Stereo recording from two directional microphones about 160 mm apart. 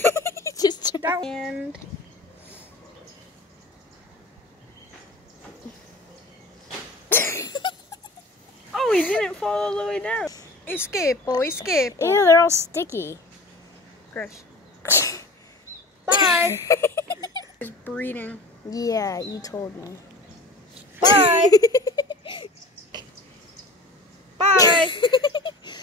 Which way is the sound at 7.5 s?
30° left (ahead or behind).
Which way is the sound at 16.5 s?
15° left (ahead or behind).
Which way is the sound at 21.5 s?
20° left (ahead or behind).